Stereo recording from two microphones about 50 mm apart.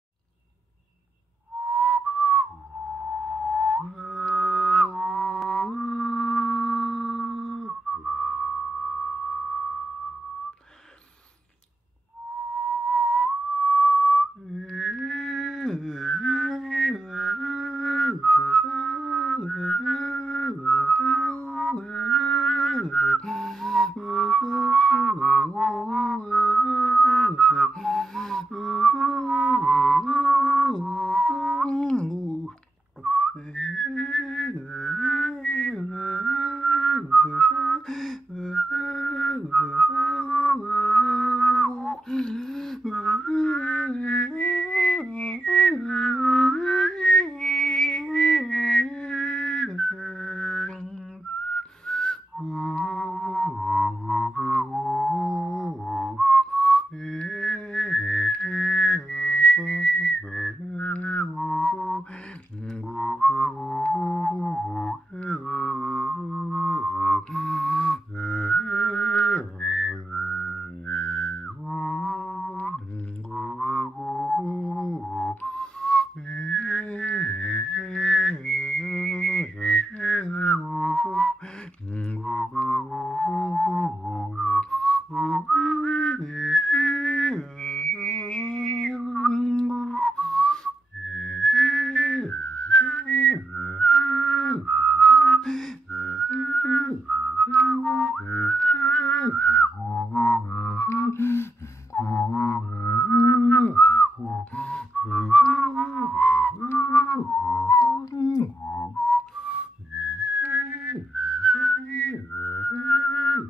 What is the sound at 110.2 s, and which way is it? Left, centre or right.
Whistling, right.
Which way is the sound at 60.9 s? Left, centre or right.
Left.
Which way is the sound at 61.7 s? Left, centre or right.
Centre.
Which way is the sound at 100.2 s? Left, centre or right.
Left.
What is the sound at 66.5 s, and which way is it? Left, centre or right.
Music, centre.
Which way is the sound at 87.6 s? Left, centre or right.
Centre.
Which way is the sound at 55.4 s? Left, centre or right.
Centre.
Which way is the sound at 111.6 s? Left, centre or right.
Left.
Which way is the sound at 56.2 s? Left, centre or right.
Centre.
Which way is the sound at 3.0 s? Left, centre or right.
Centre.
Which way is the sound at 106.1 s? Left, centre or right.
Left.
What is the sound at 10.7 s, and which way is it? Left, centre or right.
Snort, centre.